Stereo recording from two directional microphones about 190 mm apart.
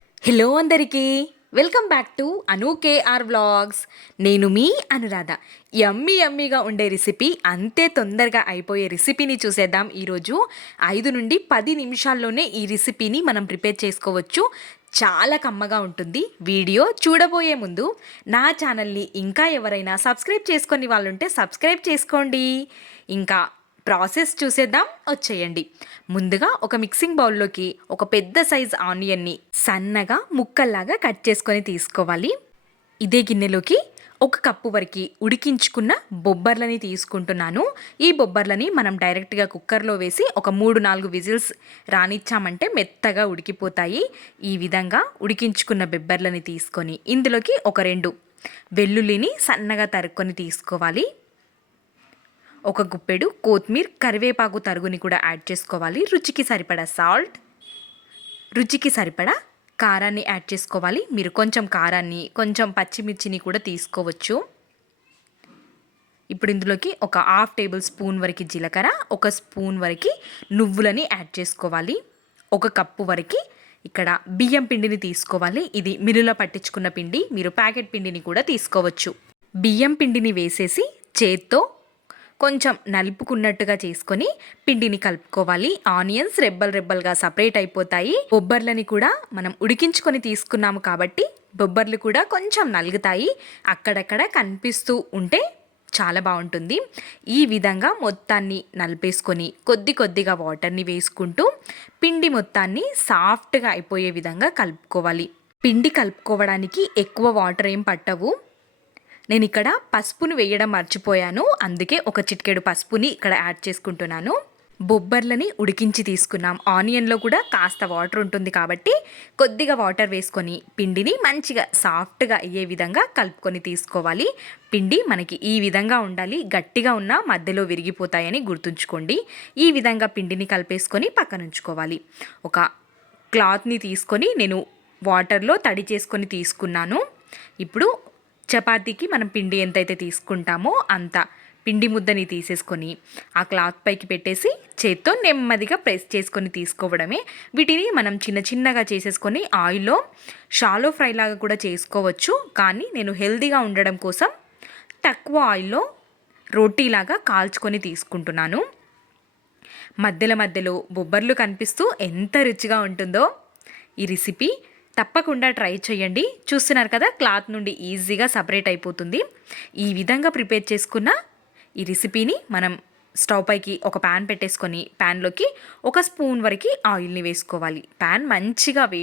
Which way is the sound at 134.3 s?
10° left (ahead or behind).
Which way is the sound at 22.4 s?
15° left (ahead or behind).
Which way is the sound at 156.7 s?
10° left (ahead or behind).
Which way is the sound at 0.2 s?
20° left (ahead or behind).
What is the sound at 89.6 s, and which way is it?
A woman's voice, 15° left (ahead or behind).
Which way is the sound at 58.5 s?
15° left (ahead or behind).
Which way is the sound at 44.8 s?
10° left (ahead or behind).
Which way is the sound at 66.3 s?
15° left (ahead or behind).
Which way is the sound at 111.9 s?
10° left (ahead or behind).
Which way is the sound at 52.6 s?
15° left (ahead or behind).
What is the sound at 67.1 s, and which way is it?
Speech, 15° left (ahead or behind).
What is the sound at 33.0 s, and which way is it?
A woman's voice, 20° left (ahead or behind).